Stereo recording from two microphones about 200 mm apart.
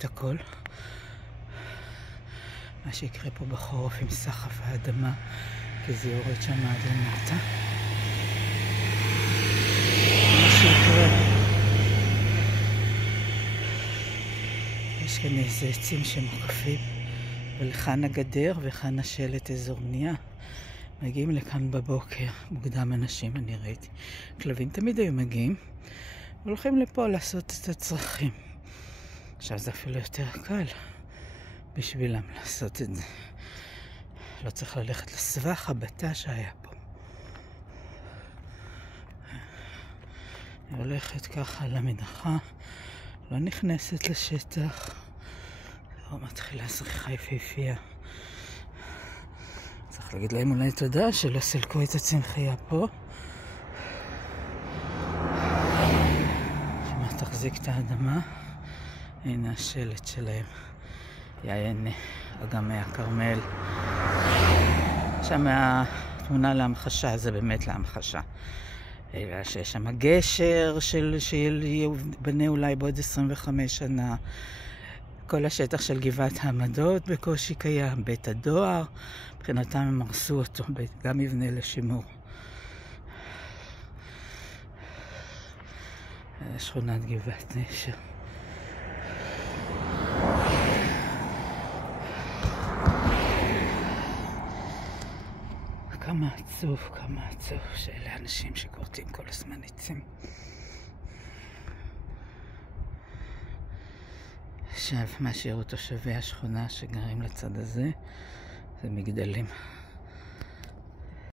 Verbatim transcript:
את הכל. מה שיקרה פה בחורף עם סחף האדמה, כי זה יורד שם עד למטה. מה שיקרה, יש כאן איזה עצים שמוקפים, ולכאן הגדר וכאן השלט אזור בנייה. מגיעים לכאן בבוקר, מוקדם אנשים, אני ראיתי. כלבים תמיד היו מגיעים, והולכים לפה לעשות את הצרכים. עכשיו זה אפילו יותר קל בשבילם לעשות את זה. לא צריך ללכת לסבך הבטה שהיה פה. אני הולכת ככה למדרכה, לא נכנסת לשטח. לא מתחילה זריחה יפהפייה. צריך להגיד להם אולי תודה שלא סלקו את הצמחייה פה. שמה תחזיק את האדמה. הנה השלט שלהם. יען אגמי הכרמל. שם התמונה להמחשה, זה באמת להמחשה. שיש שם גשר של שיבנה אולי בעוד עשרים וחמש שנה. כל השטח של גבעת העמדות בקושי קיים, בית הדואר, מבחינתם הם הרסו אותו, גם מבנה לשימור. שכונת גבעת נשר. כמה עצוב, כמה עצוב שאלה אנשים שקורטים כל הזמן עצים. עכשיו, מה שיראו תושבי השכונה שגרים לצד הזה, זה מגדלים.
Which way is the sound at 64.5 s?
45° left (ahead or behind).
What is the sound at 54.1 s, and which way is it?
Vehicle, 15° right (ahead or behind).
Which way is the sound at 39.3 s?
Centre (ahead or behind).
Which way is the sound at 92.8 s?
20° left (ahead or behind).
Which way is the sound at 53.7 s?
10° left (ahead or behind).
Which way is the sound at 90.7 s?
55° left (ahead or behind).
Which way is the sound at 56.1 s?
55° left (ahead or behind).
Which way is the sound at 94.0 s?
35° left (ahead or behind).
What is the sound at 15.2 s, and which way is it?
Speech, 30° right (ahead or behind).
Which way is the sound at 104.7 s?
Centre (ahead or behind).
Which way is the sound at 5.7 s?
65° left (ahead or behind).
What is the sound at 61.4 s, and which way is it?
Speech, 5° left (ahead or behind).